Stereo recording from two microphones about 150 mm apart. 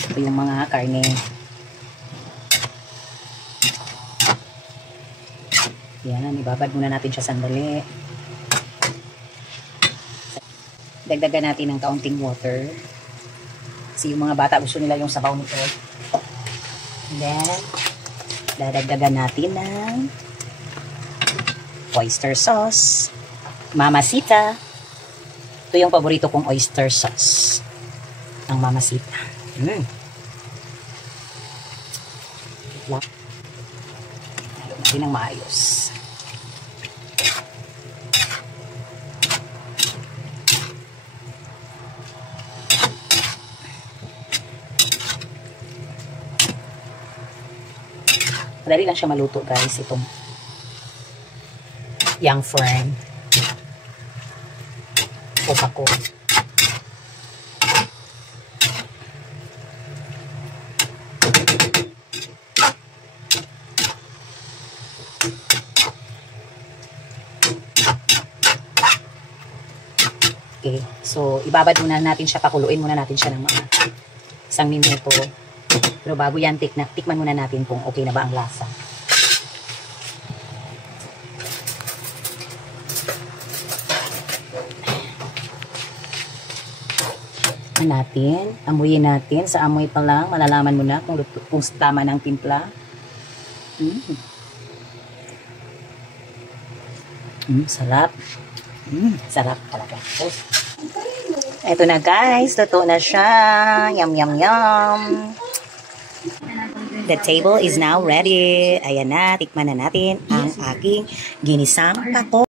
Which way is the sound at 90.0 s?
35° left (ahead or behind).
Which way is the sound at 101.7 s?
15° right (ahead or behind).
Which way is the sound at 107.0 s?
50° right (ahead or behind).